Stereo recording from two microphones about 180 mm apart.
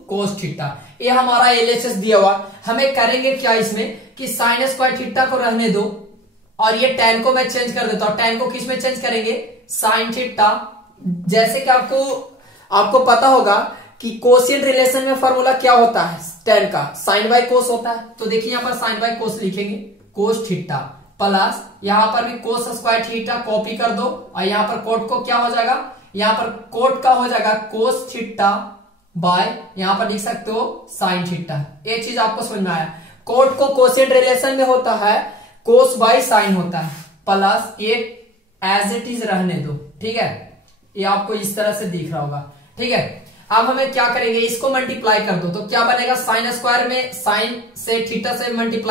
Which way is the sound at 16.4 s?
20° left (ahead or behind).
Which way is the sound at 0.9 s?
15° left (ahead or behind).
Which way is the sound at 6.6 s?
20° left (ahead or behind).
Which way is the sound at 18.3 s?
20° left (ahead or behind).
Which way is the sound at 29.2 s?
15° left (ahead or behind).